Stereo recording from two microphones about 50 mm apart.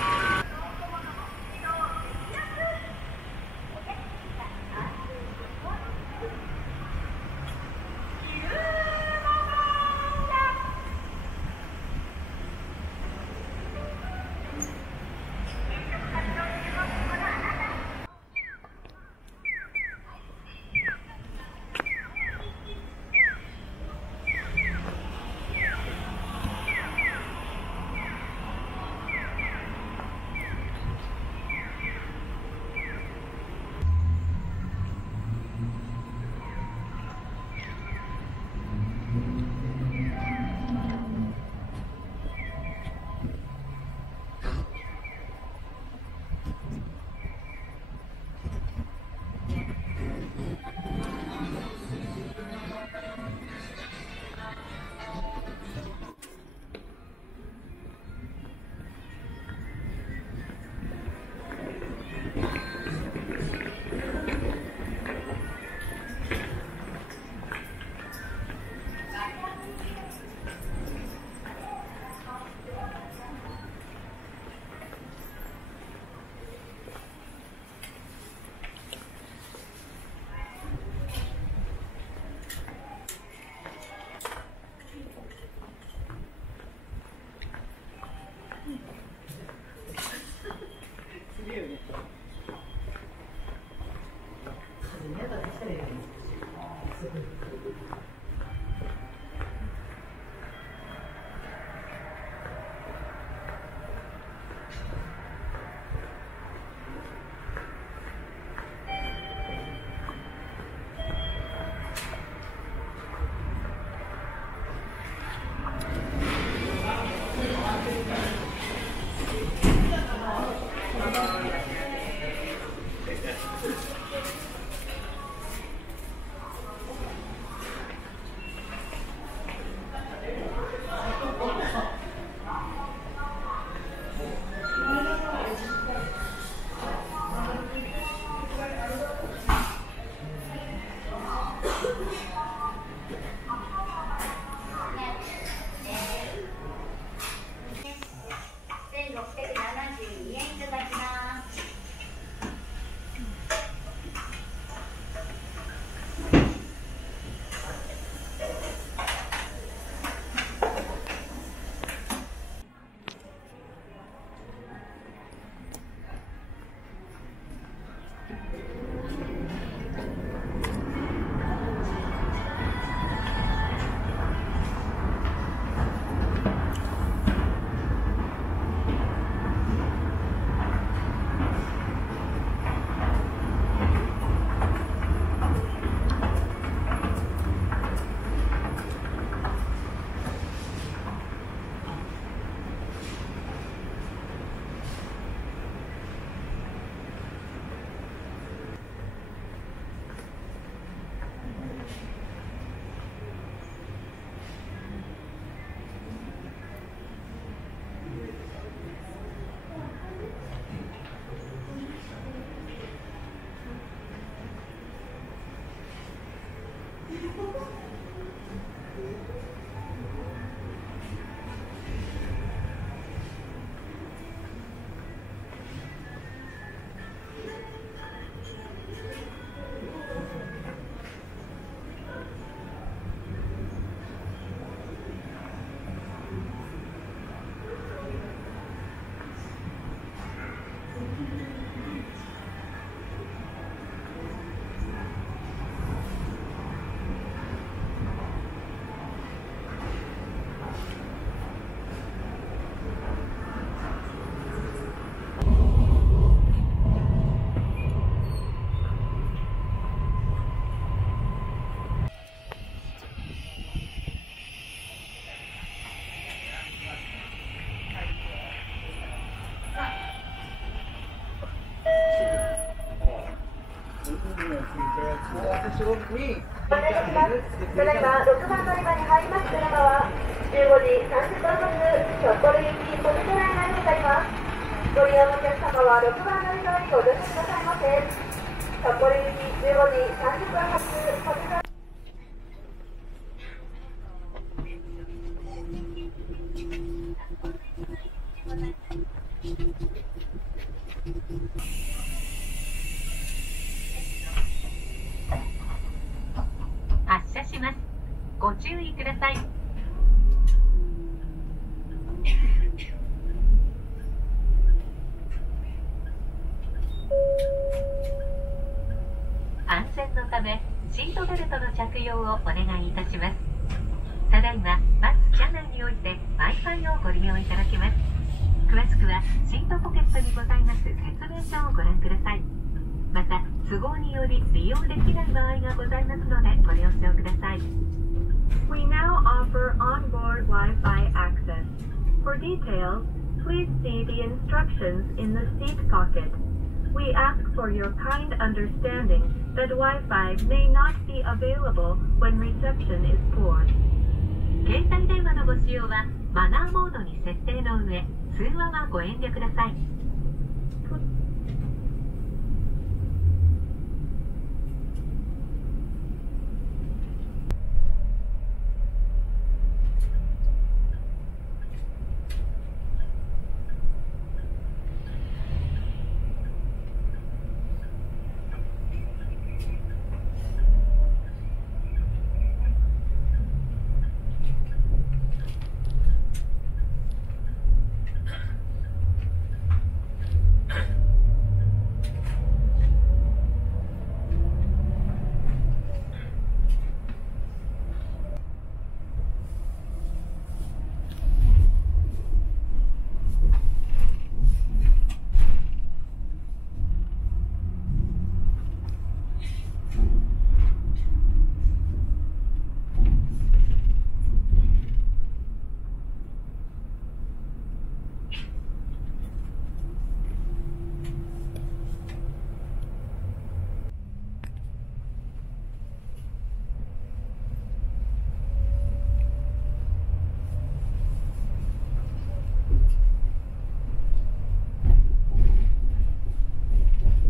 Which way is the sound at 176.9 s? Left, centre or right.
Centre.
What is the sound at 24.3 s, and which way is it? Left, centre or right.
Vehicle, centre.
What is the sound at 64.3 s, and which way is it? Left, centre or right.
Clip-clop, left.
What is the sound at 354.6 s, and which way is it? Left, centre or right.
A woman's voice, centre.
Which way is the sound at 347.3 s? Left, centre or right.
Centre.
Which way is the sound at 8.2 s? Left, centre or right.
Right.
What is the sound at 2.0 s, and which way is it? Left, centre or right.
Music, left.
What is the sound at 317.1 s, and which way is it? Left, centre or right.
Vehicle, right.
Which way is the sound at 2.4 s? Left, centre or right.
Centre.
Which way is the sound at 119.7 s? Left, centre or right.
Centre.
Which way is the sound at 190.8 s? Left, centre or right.
Centre.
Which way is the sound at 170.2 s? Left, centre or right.
Centre.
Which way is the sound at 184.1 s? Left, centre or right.
Centre.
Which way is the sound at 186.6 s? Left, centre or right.
Left.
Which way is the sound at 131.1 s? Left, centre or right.
Right.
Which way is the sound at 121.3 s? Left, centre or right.
Left.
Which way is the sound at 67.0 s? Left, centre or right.
Left.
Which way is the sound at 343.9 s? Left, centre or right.
Right.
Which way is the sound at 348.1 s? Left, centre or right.
Right.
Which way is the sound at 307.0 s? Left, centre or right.
Right.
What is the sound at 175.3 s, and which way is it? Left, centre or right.
Train, centre.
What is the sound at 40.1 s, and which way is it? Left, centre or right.
Music, centre.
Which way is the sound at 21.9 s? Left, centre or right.
Centre.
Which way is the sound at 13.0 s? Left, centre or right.
Right.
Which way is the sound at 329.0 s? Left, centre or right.
Right.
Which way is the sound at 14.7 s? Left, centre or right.
Centre.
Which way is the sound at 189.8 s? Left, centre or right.
Left.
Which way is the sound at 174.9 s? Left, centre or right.
Centre.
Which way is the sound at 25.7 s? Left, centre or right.
Centre.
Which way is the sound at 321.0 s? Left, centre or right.
Right.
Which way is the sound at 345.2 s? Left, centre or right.
Right.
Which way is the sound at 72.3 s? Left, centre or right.
Centre.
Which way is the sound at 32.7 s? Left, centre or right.
Centre.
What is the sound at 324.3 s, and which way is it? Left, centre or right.
A woman's voice, right.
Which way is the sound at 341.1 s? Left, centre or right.
Right.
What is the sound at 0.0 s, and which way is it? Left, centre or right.
Vehicle, centre.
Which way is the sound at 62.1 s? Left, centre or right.
Centre.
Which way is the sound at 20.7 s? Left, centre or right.
Centre.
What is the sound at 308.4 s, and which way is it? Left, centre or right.
A woman's voice, right.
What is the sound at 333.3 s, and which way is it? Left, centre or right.
Speech, right.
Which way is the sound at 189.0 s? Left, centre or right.
Left.